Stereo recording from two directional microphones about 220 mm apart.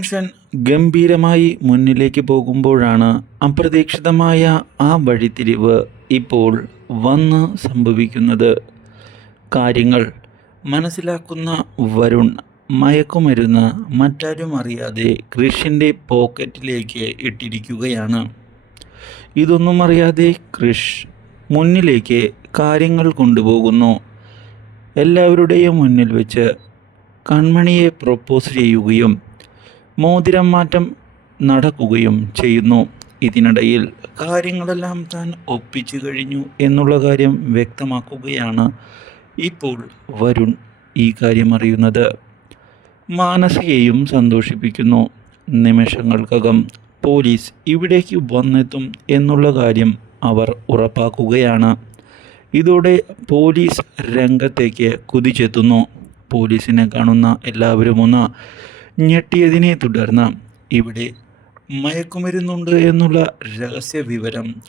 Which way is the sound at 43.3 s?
35° right (ahead or behind).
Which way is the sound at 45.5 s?
35° right (ahead or behind).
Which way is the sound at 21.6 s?
35° right (ahead or behind).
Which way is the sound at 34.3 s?
5° left (ahead or behind).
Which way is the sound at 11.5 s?
35° right (ahead or behind).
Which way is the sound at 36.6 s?
35° right (ahead or behind).